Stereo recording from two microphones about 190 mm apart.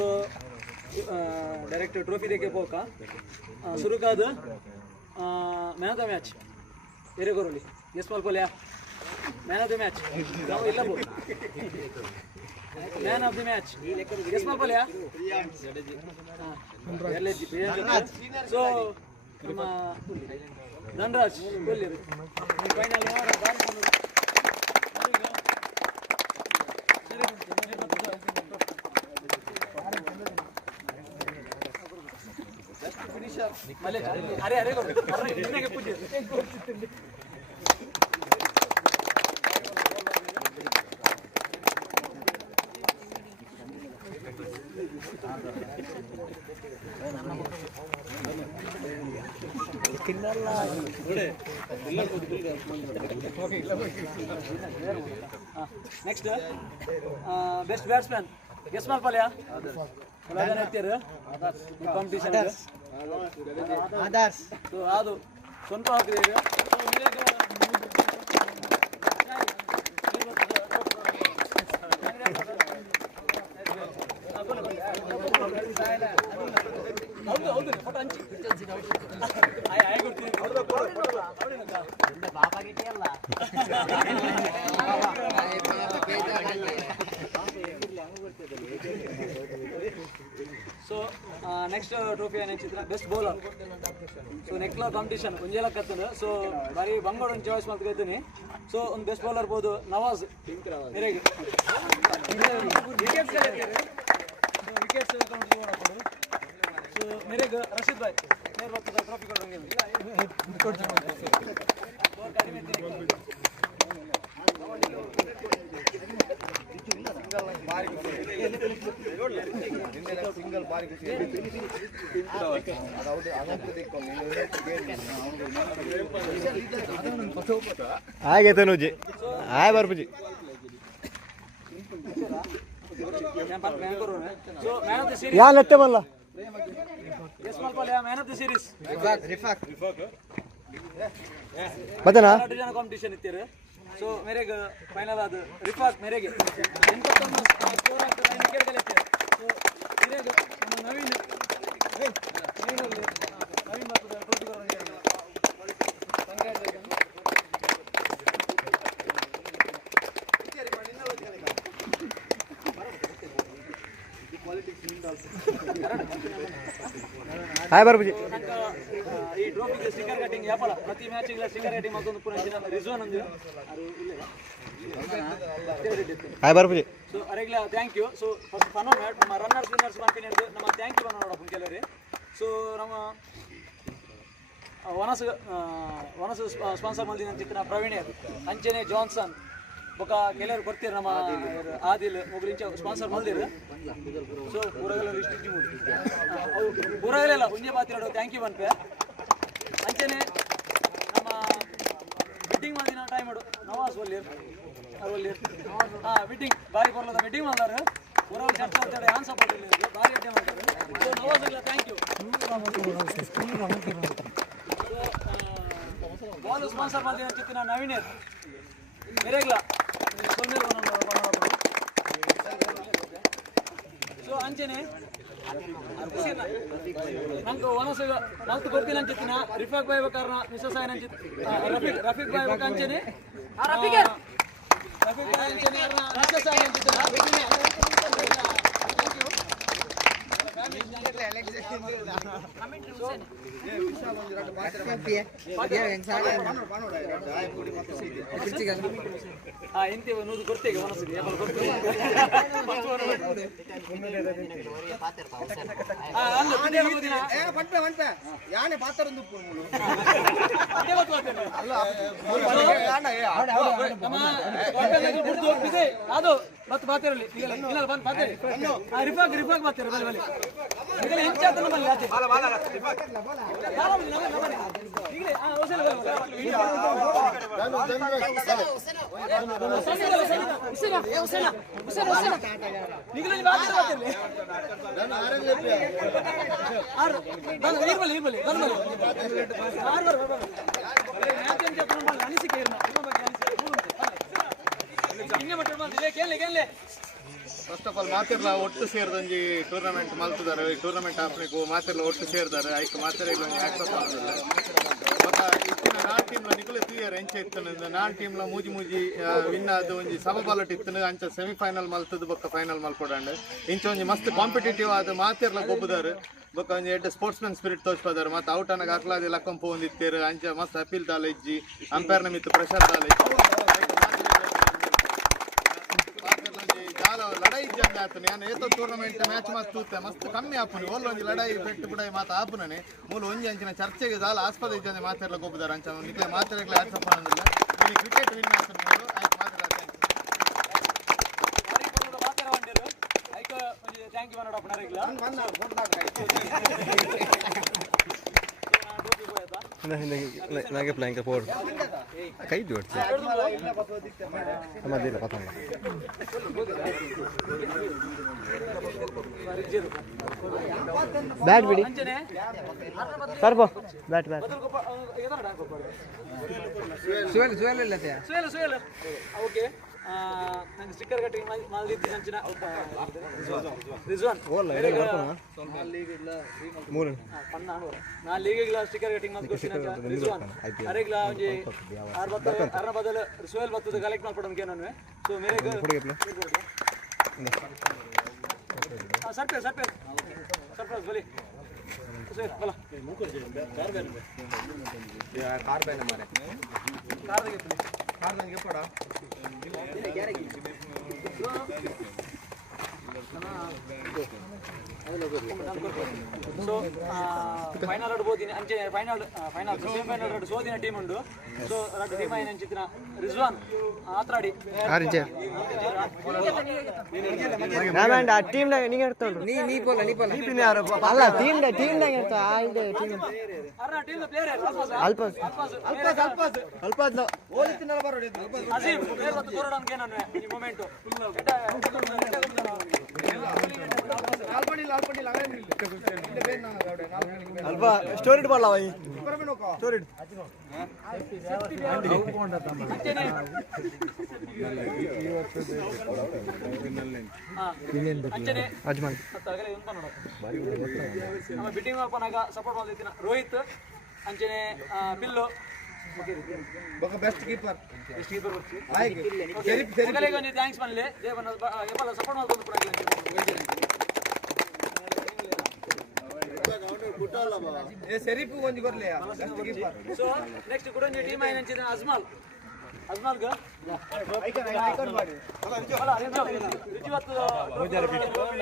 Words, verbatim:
direct trophy देके पोका शुरू कादु man of the match एरेगोरली guess ಮಾಡ್ಕೊಳ್ಳ್ಯಾ man of the match ನಾವು ಇಲ್ಲ ಬೋ man of the match guess ಮಾಡ್ಕೊಳ್ಳ್ಯಾ सो ನಮ್ಮ ಧನರಾಜ್ ಕೊಲ್ಲಿ ಫೈನಲ್ अरे अरे नेक्स्ट बेस्ट बैट्समैन गेस ಮಾಡ್ಕೊಳ್ಳ್ಯಾ ಒಳಗಡೆ ಇರ್ತೀರಾ ಕಾಂಪಿಟಿಷನ್ ಆದರ್ಶ್ ಸೊ ಅದು ಸ್ವಲ್ಪ ಹಾಕಿದ್ದೀರಾ ಹೌದು ಹೌದು ಫೋಟೋ ಹಂಚಿ ಆಯ್ ಆಯ್ ಕೊಡ್ತೀನಿ ಹೌದು ಕೊಡು ಎಂದ ಬಾಬಾ ಗಿಟ್ಟಿ ಅಲ್ಲ सो नेक्स्ट ट्रॉफी चित्र best bowler so next competition उंजेला कत्तन सो बारी बंगोड़ चॉइस माड्कोತೀನಿ सो ಒಂದು बेस्ट बौलर ಬೋದು ನವಾಜ್ ಮೇರೆಗೆ ವಿಕೆಟ್ಸ್ ವಿಕೆಟ್ಸ್ ಕೌಂಟ್ ಮಾಡೋದು सो ಮೇರೆಗೆ ರಶೀದ್ ಭಾಯ್ ನೇರ ಬರ್ತದ ಟ್ರೋಫಿ ಕೊಡೋಂಗೆ ಫೋರ್ ಕಡಿಮೆ सिंगल बार हागे तनुजी हाय बारपुजी या लगते मला yes मलपल्या man of the series रिफाक रिफाक बदना कांपिटिशन इत्तीरे सो मेरे फाइनल आद रिफाक मेरे स्कोर ಆಗ್ತದೆ ವಿಕೆಟ್ ಗಳಿಕೆ ಸೋ मेरे ನಮ್ಮ ನವೀನ್ ಏ ಫೈನಲ್ ನವೀನ್ ಬರ್ತದೆ ಟ್ರೋಫಿ ಕೊಡೋಣ ಕಂಗ್ರಾಚುಲೇಷನ್ ವಿಕೆಟ್ ಮಾಡಿ ಇನ್ನೂ ಓದ್ತಾನೆ the politics in also hi ಬಾರ್ಬುಜಿ ಈ ಟ್ರೋಫಿಗೆ ಸ್ಟಿಕ್ಕರ್ ಕಟಿಂಗ್ ಯಾಪಲ ಪ್ರತಿ ಮ್ಯಾಚ್ ಗೆ ಸ್ಟಿಕ್ಕರ್ ಕಟಿಂಗ್ ಮತ್ತೊಂದು ಪುನಃ ರಿಜ್ವಾನ್ ಅಂದ್ರು ಅದು ಇಲ್ಲ हाय बारपुजी सो अरेगला thank you so first फनो mat ನಮ್ಮ ರನ್ನರ್ಸ್ ವಿನ್ನರ್ಸ್ ಕಂಪನಿ ಅಂತ ನಮ್ಮ ಥ್ಯಾಂಕ್ ಯು ಬನ್ನೋಡಪ್ಪ ಕೆಲವರೇ ಸೋ ನಮ್ಮ ವನಸ್ ವನಸ್ ಸ್ಪಾನ್ಸರ್ ಮಾಡಿದ ಚಿತ್ರ ಪ್ರವೀಣ್ ಅಂಚನೆ ಜಾನ್ಸನ್ ಬೊಕ ಕೆಲವರು ಬರ್ತೀರ ನಮ್ಮ ಆದಿಲ್ ಮೊಗಲಿಂಚ ಸ್ಪಾನ್ಸರ್ ಮಾಡಿದ್ರು ಸೋ ಪೂರಗಲ ರಿಸ್ಟ್ರಿಕ್ಟ್ ಮಾಡಿ ಪೂರಗಲ ಉಂಜೆ ಮಾತಿರೋಡು ಥ್ಯಾಂಕ್ ಯು ಬನ್ಪೆ ಅಂಚನೆ ನಮ್ಮ ಮೀಟಿಂಗ್ ಮಾಡಿನ ಟೈಮ್ ಮಾಡು ನವಾಜ್ ಒಲ್ಲಿರ್ ಅವಲ್ಲಿ ಹಾ ಮೀಟಿಂಗ್ ಬಾರಿ ಬರಲದ ಮೀಟಿಂಗ್ ಮಾಡ್ತಾರೆ ಪೂರವಲ್ ಚರ್ಚೆ ಮಾಡ್ತಾರೆ ಆನ್ ಸಪೋರ್ಟ್ ಇಲ್ಲ ಬಾರಿ ಅಡ್ಡೆ ಮಾಡ್ತಾರೆ ಸೋ ನವಾಜ್ ಇಲ್ಲ ಥ್ಯಾಂಕ್ ಯು ಬಾಲ್ ಸ್ಪಾನ್ಸರ್ ಮಾಡಿದ ಚಿತ್ರ ನವೀನ್ ಮೇರೆಗ್ಲ ಸೋಮೇರ್ ಸೋ ಅಂಚನೆ ನಂಗೆ ವನಸ ನಾಲ್ಕು ಬರ್ತೀನಿ ಅಂಚಿತ್ತಿನ ರಿಫಾಕ್ ಬಾಯ್ ಬೇಕಾರಣ ಮಿಸಸ್ ಆಯ್ನ ಅಂಚಿತ್ ರಫೀಕ್ ರಫೀಕ್ ಬಾಯ್ ಬೇಕಾ ಅಂಚನೆ ರಫೀಕ್ ರಫೀಕ್ ಬಾಯ್ ಅಂಚನೆ Mrs ಆಯ್ನ ಅಂಚಿತ್ತಿನ thank you comment Hussain ಏ ವಿಷಯ ಒಂದು ಎರಡು ಮಾತ್ರ ಪಾಪಿಯೇ ಪಾಪಿಯೇ ಹೆಂಗಸಾಗ ಪಾನೋಡ ಎರಡು ಆಯ್ ಪುಡಿ ಮತ್ತೆ ಸಿಗಿ ಕುರ್ಚಿಗ ಆ ಎಂತೆ ಒಂದು ಗೊರ್ತೆಗೆ ಮನಸ್ಸಿಗೆ ಯಾವಾಗ ಗೊರ್ತೆ ಆ ಅಲ್ಲ ತುದಿ ಹೋದಿನ ಏ ಪಟ್ಪೆ ಪಟ್ಪೆ ಯಾನೆ ಪಾತ್ರ ಒಂದು ಪುಣ್ಣು ಅದೇ ಗೊತ್ತಾಗ್ತದೆ ಅಲ್ಲ ಯಾನ ಏ ನಮ್ಮ ಹೋಟೆಲ್ ಗುರ್ತು ಹೋಗ್ತಿದೆ ಅದು ಮತ್ತೆ ಪಾತ್ರೆಯಲ್ಲಿ ಇಲ್ಲ ಇಲ್ಲ ಬಂದು ಪಾತ್ರೆ ಆ ರಿಫಾಕ್ ರಿಫಾಕ್ ಪಾತ್ರೆ ಬಲೆ ಬಲೆ ಇದೆಲ್ಲ ಹೆಚ್ಚಾತನ ಬಲೆ ಆತೆ ಬಾಲ ಬಾಲ ರಿಫಾಕ್ ಬಾಲ ಬಾಲ ಈಗಲೇ ಆ ಹೊಸಲ ಈಗಲೇ ಪಾತ್ರೆ ಪಾತ್ರೆ ನಾನು ಆರಂಗೆ ಆರ್ ಬಂದು ಈಗ ಬಲೆ ಈಗ ಬಲೆ ಬಂದು ಆರ್ ಬರ ಬರ ಮ್ಯಾಚ್ ಅಂತ ತುಂಬ ಅನಿಸಿಕೆ ಇರಲ್ಲ ಇನ್ನೊಬ್ಬ ಫಸ್ಟ್ ಆಫ್ ಆಲ್ ಮಾತಿರ್ಲ ಒಟ್ಟು ಸೇರಿದಂಜಿ ಟೂರ್ನಮೆಂಟ್ ಮಲ್ತಿದ್ದಾರೆ ಟೂರ್ನಮೆಂಟ್ ಆಪ್ನಿಗೂ ಮಾತಿರ್ಲ ಒಟ್ಟು ಸೇರಿದ್ದಾರೆ ಆಯ್ಕೆ ಮಾತಿರ ಆಕ್ಸೆಪ್ಟ್ ಮಾಡೋದಿಲ್ಲ ಮತ್ತು ಇತ್ತಿನ ನಾಲ್ ಟೀಮ್ಲ ನಿಕುಲೆ ಕ್ಲಿಯರ್ ಎಂಚ ಇತ್ತನ ನಾಲ್ ಟೀಮ್ಲ ಮೂಜಿ ಮೂಜಿ ವಿನ್ ಆದ ಒಂಜಿ ಸಮಬಾಲಟ್ ಇತ್ತನ ಅಂಚ ಸೆಮಿಫೈನಲ್ ಮಲ್ತದ ಬೊಕ್ಕ ಫೈನಲ್ ಮಲ್ಕೊಡಂಡು ಇಂಚ ಒಂಜಿ ಮಸ್ತ್ ಕಾಂಪಿಟೇಟಿವ್ ಆದ ಮಾತಿರ್ಲ ಗೊಬ್ಬದಾರು ಬೊಕ್ಕ ಒಂಜಿ ಎಡ್ಡೆ ಸ್ಪೋರ್ಟ್ಸ್ಮನ್ ಸ್ಪಿರಿಟ್ ತೋರಿಸ್ಪದಾರು ಮತ್ತು ಔಟ್ ಅನ್ನಗೆ ಹಾಕ್ಲಾದಿ ಲಕ್ಕಂಪು ಒಂದಿತ್ತೇರು ಅಂಚ ಮಸ್ತ್ ಅಪೀಲ್ ದಾಲ ಇಜ್ಜಿ ಅಂಪೈರ್ನ ಮಿತ್ತು ಪ್ರೆಷರ್ ದಾಲ ಇಜ್ಜಿ ಲಡಾಯಿ ಜಂಗ ಆತನ ನಾನು ಏತ ಟೂರ್ನಮೆಂಟ್ ಮ್ಯಾಚ್ ಮಸ್ತ್ ತೂತೆ ಮಸ್ತ್ ಕಮ್ಮಿ ಆಪುನಿ ಒಲ್ಲ ಒಂಜಿ ಲಡಾಯಿ ಪೆಟ್ಟು ಬಿಡಾಯಿ ಮಾತು ಆಪುನನೆ ಮೂಲ ಒಂಜಿ ಅಂಚಿನ ಚರ್ಚೆಗೆ ದಾಲ ಆಸ್ಪದ ಇಜ್ಜಂದೆ ಮಾತಾಡ್ಲಿಕ್ಕೆ ಹೋಗಿದ್ದಾರೆ ಅಂಚ ನಿಕ್ಲೆ ಮಾತಾಡಕ್ಕೆ ಆಕ್ಸೆಪ್ಟ್ ಮಾಡೋದಿಲ್ಲ ಇಲ್ಲಿ ಕ್ರಿಕೆಟ್ ವಿನ್ ಆಗ್ತಾನೆ ಮೂರು ಆಯ್ತು ಮಾತಾಡ್ತಾರೆ ಥ್ಯಾಂಕ್ ಯು ಮಾಡೋಣ ಪುನರಿಗ್ಲ ನನಗೆ ಪ್ಲಾಂಕ್ ಫೋರ್ ಕೈ ಜೋಡಿಸಿ ಮಧ್ಯ ಪತಂಗ ಬ್ಯಾಟ್ ಬಿಡಿ ಸರ್ಬ ಬ್ಯಾಟ್ ಬ್ಯಾಟ್ ಸುಯಲ್ ಸುಯಲ್ ಇಲ್ಲತೆ ಸುಯಲ್ ಸುಯಲ್ ಓಕೆ ನಾನು ಸ್ಟಿಕ್ಕರ್ ಕಟ್ಟಿಂಗ್ ಮಾಡಿದ್ದೆ ಅಂಚಿನ ರಿಜ್ವಾನ್ ಓಲ್ಲ ಇಲ್ಲ ಸ್ವಲ್ಪ ಲೀಗ್ ಇಲ್ಲ ಮೂರು ಪನ್ನ ಆನೂರ ನಾ ಲೀಗ್ ಇಲ್ಲ ಸ್ಟಿಕ್ಕರ್ ಕಟ್ಟಿಂಗ್ ಮಾಡ್ಕೊಡ್ತೀನಿ ಅಂತ ರಿಜ್ವಾನ್ ಅರೆಗ್ಲ ಒಂಜಿ ಅರವತ್ತು ಅರನ ಬದಲ ಸುಯಲ್ ಬತ್ತದ ಕಲೆಕ್ಟ್ ಮಾಡ್ಕೊಡೋಕೆ ನಾನು ಸೊ ಮೇರೆಗೆ ಸರ್ಪೆ ಸರ್ಪೆ ಸರ್ಪ್ರೈಸ್ ಬಲಿ ಸುಯಲ್ ಬಲ ಕಾರ್ ಬೇನೆ ಕಾರ್ ಬೇನೆ ಮಾರೆ ಕಾರ್ ಗೆ ಕಾರ್ ನನಗೆ ಕೊಡ ಸೊ ಫೈನಲ್ ಆಡ್ಬೋದಿನ ಅಂಚೆ final final semi final add ಸೋದಿನ team ಉಂಡು ಸೊ ಎರಡು ಟೀಮ್ ಐನ ಅಂಚಿನ ರಿಜ್ವಾನ್ ಆತ್ರಾಡಿ ಆರ್ಜೆ ನಾಮಂಡ ಆ ಟೀಮ್ ದಾಗ ನೀ ಹೇಳ್ತೋಳು ನೀ ನೀ ಬೋಲ ನೀ ಬೋಲ ನೀ ಪಿನ ಯಾರು ಅಲ್ಲ ಟೀಮ್ ದಾಗ ಟೀಮ್ ದಾಗ ಹೇಳ್ತ ಆ ಇದೆ ಟೀಮ್ ಅರ team the player ಅಲ್ಪಸ್ ಅಲ್ಪಸ್ ಅಲ್ಪಸ್ ಅಲ್ಪಸ್ ಓಲಿತಿನಲ್ಲ ಬರೋಡಿ Azeem player ಮತ್ತು ಕೊರಡನ್ ಕೇನನೆ ಈ ಮೊಮೆಂಟ್ ಅಲ್ವಾ story ಇಡಬಲ್ಲ Y story betting ಅಪ್ಪನಾಗ support ಮಾಡಿದ್ದಿನ Rohit ಅಂಚನೆ bill best keeper best keeper ಆಯ್ಕೆ ಶರೀಫ್ ಶರೀಫ್ ಗೆ ಥ್ಯಾಂಕ್ಸ್ ಮಾಡಲಿ ದೇವನ ಎಪ್ಪಲ ಸಪೋರ್ಟ್ ಮಾಡ್ಕೊಂಡು ಪುರಾಗಿ ए शरीफ ಒಂಜಿ ಕೊರ್ಲೆ ಬೆಸ್ಟ್ ಕೀಪರ್ ಸೊ ನೆಕ್ಸ್ಟ್ ಕೂಡ ನಿ ಟೀಮ್ ಐನ ಅಂಚಿನ ಅಜ್ಮಲ್ ಅಜ್ಮಲ್ ಗ ಐಕಾನ್ ಐಕಾನ್ ಮಾಡಿ ಅಲ್ಲ ನಿಜ ಅಲ್ಲ ನಿಜ ನಿಜವತ್ತು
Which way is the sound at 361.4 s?
25° right (ahead or behind).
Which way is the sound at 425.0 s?
10° left (ahead or behind).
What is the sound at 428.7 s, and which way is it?
A man's voice, centre (ahead or behind).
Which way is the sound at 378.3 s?
Centre (ahead or behind).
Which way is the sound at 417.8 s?
5° left (ahead or behind).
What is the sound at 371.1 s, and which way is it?
Speech, centre (ahead or behind).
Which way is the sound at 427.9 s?
50° right (ahead or behind).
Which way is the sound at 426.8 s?
25° left (ahead or behind).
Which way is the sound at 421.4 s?
35° right (ahead or behind).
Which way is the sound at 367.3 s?
65° right (ahead or behind).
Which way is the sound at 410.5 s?
Centre (ahead or behind).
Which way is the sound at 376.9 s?
60° left (ahead or behind).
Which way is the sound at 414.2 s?
Centre (ahead or behind).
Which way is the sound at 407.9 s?
5° right (ahead or behind).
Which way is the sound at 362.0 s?
Centre (ahead or behind).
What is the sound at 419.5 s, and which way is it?
Speech, 65° right (ahead or behind).